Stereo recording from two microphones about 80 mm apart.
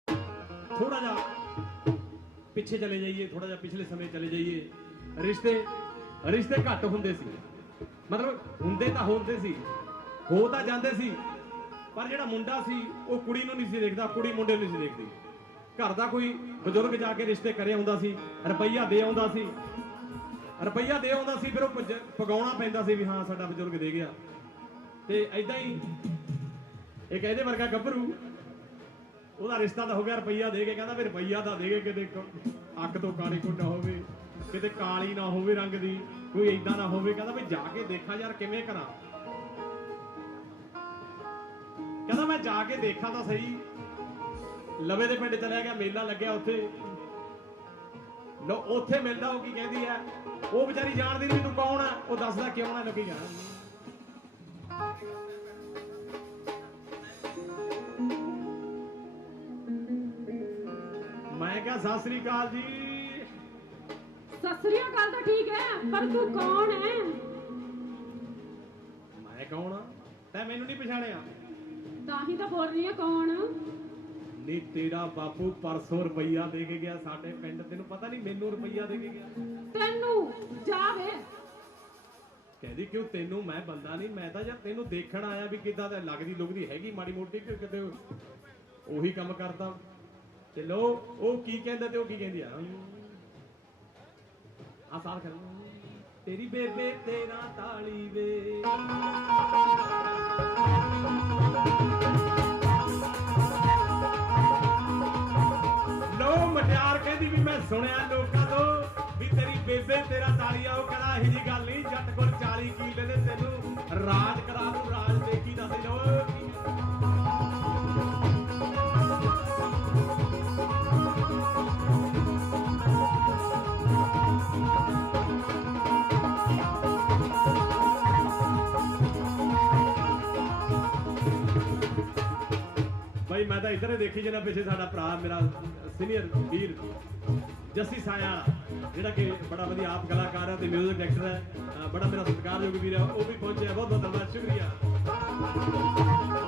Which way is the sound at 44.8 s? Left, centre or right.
Right.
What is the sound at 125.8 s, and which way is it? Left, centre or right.
Music, right.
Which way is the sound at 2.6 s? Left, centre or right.
Right.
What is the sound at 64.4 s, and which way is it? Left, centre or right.
Speech, right.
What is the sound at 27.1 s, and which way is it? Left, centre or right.
Speech, right.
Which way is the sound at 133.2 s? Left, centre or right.
Right.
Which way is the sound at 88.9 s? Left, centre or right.
Right.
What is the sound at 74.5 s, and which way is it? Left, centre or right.
Speech, right.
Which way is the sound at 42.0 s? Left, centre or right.
Right.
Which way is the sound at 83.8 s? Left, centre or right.
Right.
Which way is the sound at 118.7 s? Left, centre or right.
Right.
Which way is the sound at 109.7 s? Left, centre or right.
Right.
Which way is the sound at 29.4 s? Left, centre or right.
Right.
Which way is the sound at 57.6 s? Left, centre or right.
Right.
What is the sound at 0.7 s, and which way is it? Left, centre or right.
Speech, right.